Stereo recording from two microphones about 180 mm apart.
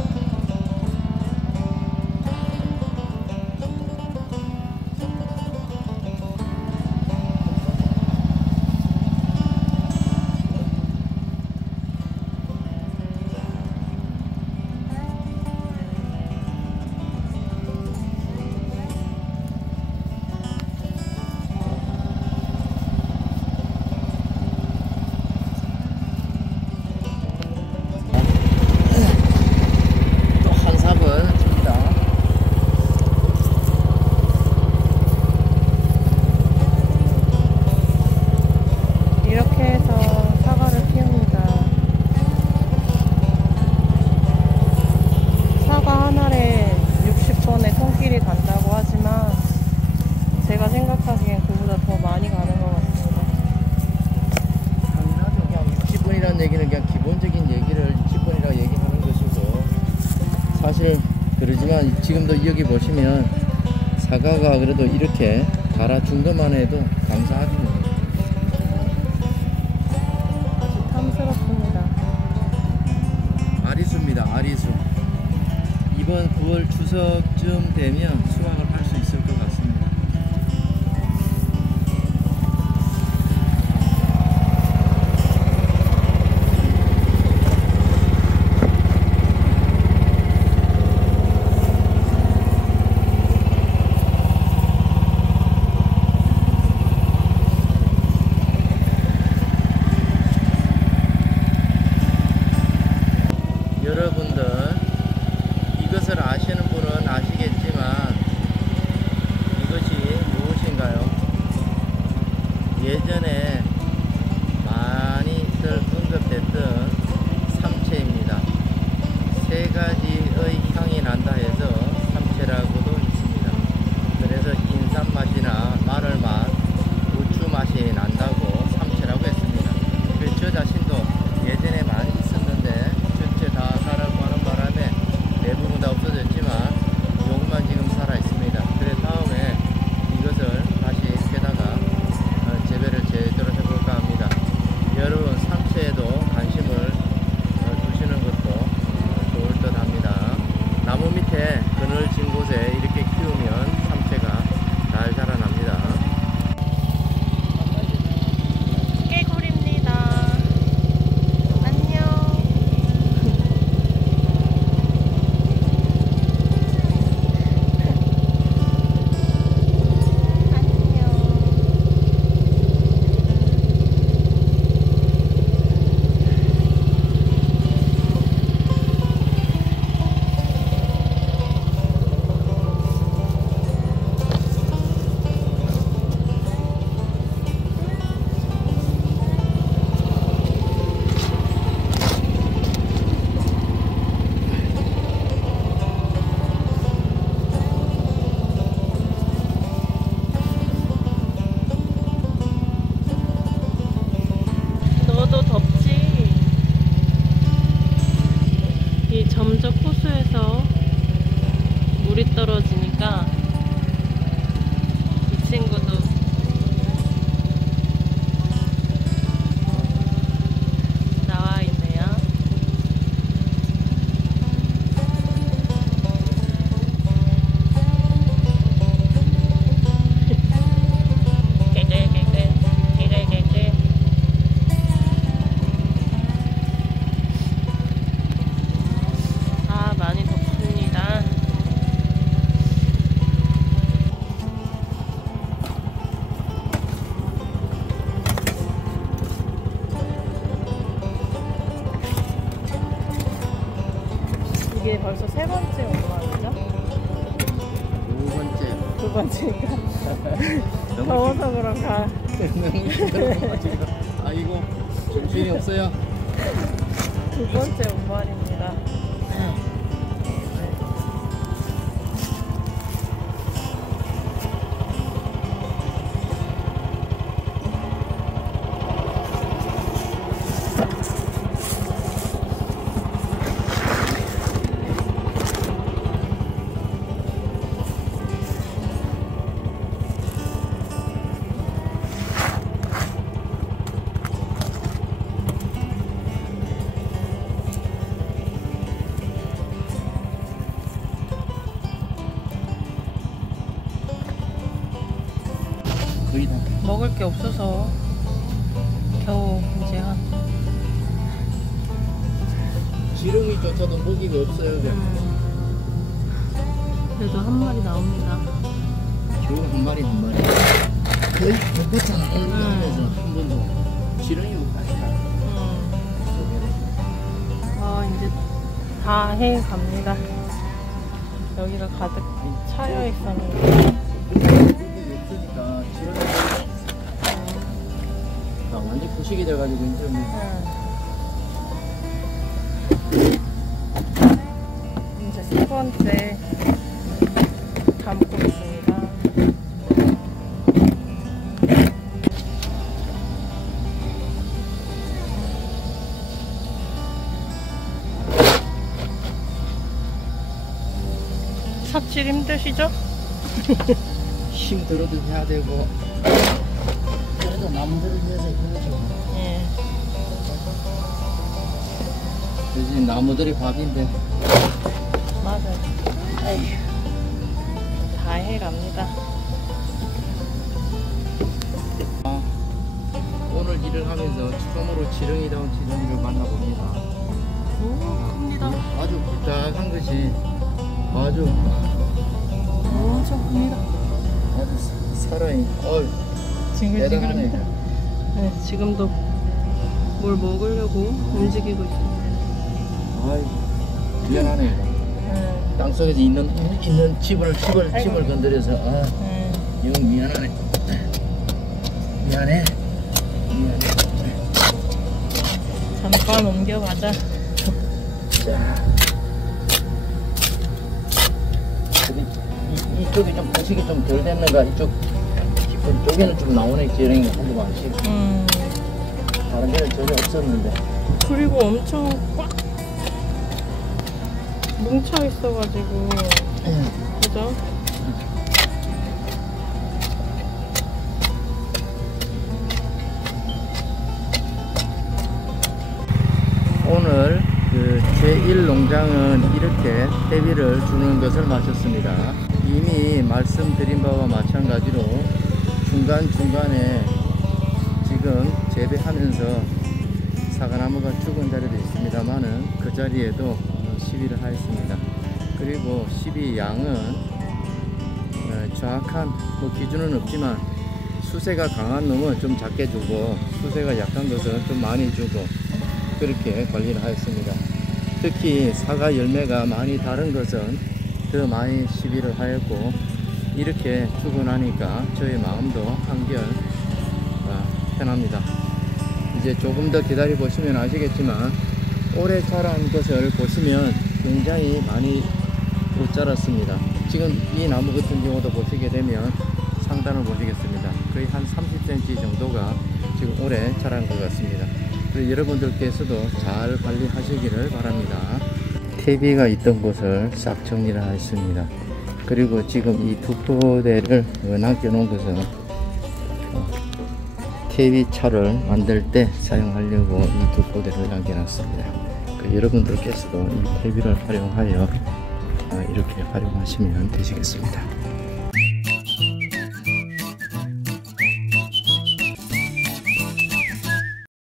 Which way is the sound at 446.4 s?
20° right (ahead or behind).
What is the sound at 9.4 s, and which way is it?
Music, centre (ahead or behind).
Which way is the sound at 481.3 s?
20° left (ahead or behind).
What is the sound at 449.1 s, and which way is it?
Speech, 15° right (ahead or behind).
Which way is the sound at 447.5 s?
15° right (ahead or behind).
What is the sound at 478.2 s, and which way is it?
Speech, 5° left (ahead or behind).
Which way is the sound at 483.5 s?
5° left (ahead or behind).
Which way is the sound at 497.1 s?
15° left (ahead or behind).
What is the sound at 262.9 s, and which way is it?
Speech, 15° left (ahead or behind).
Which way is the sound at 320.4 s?
70° left (ahead or behind).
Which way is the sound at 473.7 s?
10° left (ahead or behind).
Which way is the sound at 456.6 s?
25° left (ahead or behind).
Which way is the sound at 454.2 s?
Centre (ahead or behind).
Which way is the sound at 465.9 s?
5° left (ahead or behind).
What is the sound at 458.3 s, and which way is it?
Speech, 10° left (ahead or behind).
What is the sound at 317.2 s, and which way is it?
Speech, centre (ahead or behind).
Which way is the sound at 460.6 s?
15° left (ahead or behind).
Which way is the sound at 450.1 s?
5° left (ahead or behind).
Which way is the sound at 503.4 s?
5° left (ahead or behind).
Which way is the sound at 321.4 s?
65° left (ahead or behind).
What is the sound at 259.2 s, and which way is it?
Speech, 20° left (ahead or behind).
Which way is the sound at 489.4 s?
Centre (ahead or behind).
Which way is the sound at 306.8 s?
Centre (ahead or behind).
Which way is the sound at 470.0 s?
Centre (ahead or behind).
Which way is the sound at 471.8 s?
Centre (ahead or behind).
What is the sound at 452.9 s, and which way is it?
Speech, 15° left (ahead or behind).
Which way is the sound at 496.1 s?
30° left (ahead or behind).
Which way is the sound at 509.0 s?
10° left (ahead or behind).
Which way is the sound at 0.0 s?
Centre (ahead or behind).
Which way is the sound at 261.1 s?
15° left (ahead or behind).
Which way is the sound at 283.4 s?
Centre (ahead or behind).